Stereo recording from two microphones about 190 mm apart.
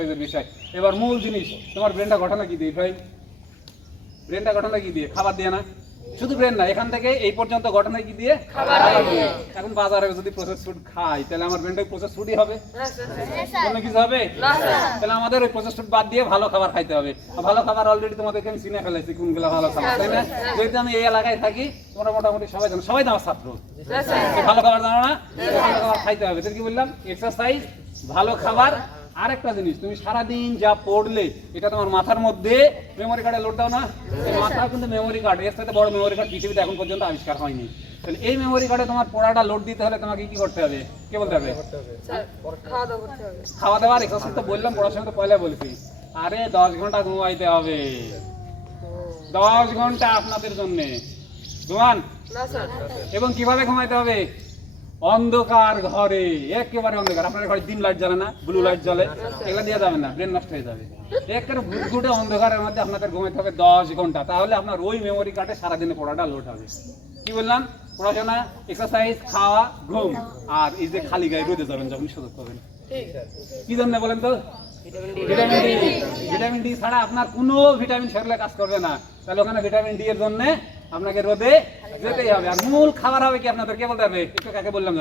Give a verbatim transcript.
বিষয়। এবার মূল জিনিস, তোমার ব্রেনটা ঘটনা কি দিয়ে ভাই? ব্রেনটা ঘটনা কি দিয়ে? খাবার দিয়ে না? শুধু ব্রেন না, এখান থেকে এই পর্যন্ত ঘটনা কি দিয়ে? খাবার দিয়ে। এখন বাজারে যদি প্রসেস ফুড খাই তাহলে আমার ব্রেনটা প্রসেস ফুডই হবে, কোনো কিছু হবে? তাহলে আমাদের ওই প্রসেস ফুড বাদ দিয়ে ভালো খাবার খাইতে হবে। ভালো খাবার অলরেডি তোমাদেরকে আমি চিনে ফেলেছি কোনগুলো ভালো খাবার, তাই না? যদি আমি এই এলাকায় থাকি তোমরা মোটামুটি সবাই জানো, সবাই তো আমার ছাত্র, ভালো খাবার জানো না? ভালো খাবার খাইতে হবে। তাহলে কি বললাম? এক্সারসাইজ, ভালো খাবার। আরেকটা জিনিস, তুমি সারাদিন যা পড়লে এটা তোমার মাথার মধ্যে মেমোরি কার্ডে লোড দাও না? মাথা কিন্তু মেমোরি কার্ড, এর সাথে বড় মেমোরি কার্ড পৃথিবীতে এখন পর্যন্ত আবিষ্কার হয়নি। তাহলে এই মেমোরি কার্ডে তোমার পড়াটা লোড দিতে হলে তোমাকে কি করতে হবে? কে বলতে হবে? খাওয়া দাওয়া আর এক্সারসাইজ তো বললাম, পড়াশোনা তো পয়লা বলছি। আরে দশ ঘন্টা ঘুমাইতে হবে, দশ ঘন্টা আপনাদের জন্য ঘুমান। এবং কিভাবে ঘুমাইতে হবে? অন্ধকার ঘরে, একেবারে অন্ধকার। আপনার ঘরে দিন লাইট জ্বলে না, ব্লু লাইট জ্বলে, এগুলো দিয়ে যাবে না, ব্রেন নষ্ট হয়ে যাবে। একেবারে ঘুটঘুটে অন্ধকারের মধ্যে আপনাদের ঘুমাইতে হবে দশ ঘন্টা। তাহলে আপনার ওই মেমোরি কার্ডে সারাদিনে পড়াটা লোড হবে। কি বললাম? পড়াশোনা, এক্সারসাইজ, খাওয়া, ঘুম। আর এই যে খালি গায়ে রোদে যাবেন যখন সুযোগ পাবেন, কি জন্য বলেন তো? Vitamin D. ভিটামিন ডি ছাড়া আপনার কোনো ভিটামিন শরীরে কাজ করবে না। তাহলে ওখানে ভিটামিন ডি এর জন্য আপনাকে রোদে যেতেই হবে। আর মূল খাবার হবে কি আপনাদের? কে বলতে হবে? একটু কাকে বললাম।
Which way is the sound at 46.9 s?
35° left (ahead or behind).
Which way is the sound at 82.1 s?
20° left (ahead or behind).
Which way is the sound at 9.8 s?
25° left (ahead or behind).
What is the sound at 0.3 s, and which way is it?
A man's voice, 20° left (ahead or behind).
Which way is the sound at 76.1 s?
20° right (ahead or behind).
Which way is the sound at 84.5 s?
15° left (ahead or behind).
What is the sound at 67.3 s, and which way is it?
A man's voice, 30° left (ahead or behind).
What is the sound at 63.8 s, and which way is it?
A man's voice, 30° left (ahead or behind).